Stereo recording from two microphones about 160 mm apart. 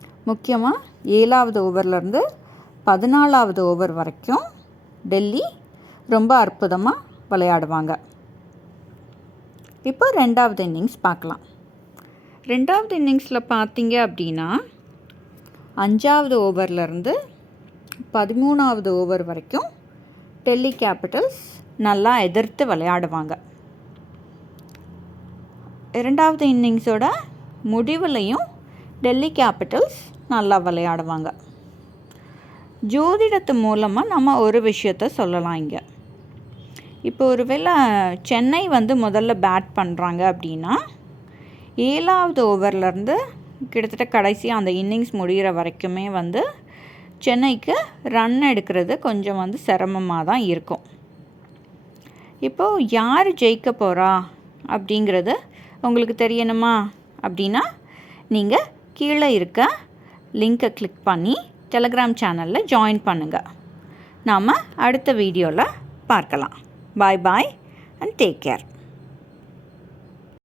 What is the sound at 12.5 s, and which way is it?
A woman's voice, 5° left (ahead or behind).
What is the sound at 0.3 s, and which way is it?
A woman's voice, 20° left (ahead or behind).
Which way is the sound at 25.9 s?
Centre (ahead or behind).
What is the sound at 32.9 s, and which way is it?
A woman's voice, centre (ahead or behind).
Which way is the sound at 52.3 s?
Centre (ahead or behind).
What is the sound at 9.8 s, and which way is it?
A woman's voice, 20° left (ahead or behind).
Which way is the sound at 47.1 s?
Centre (ahead or behind).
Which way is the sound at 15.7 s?
25° left (ahead or behind).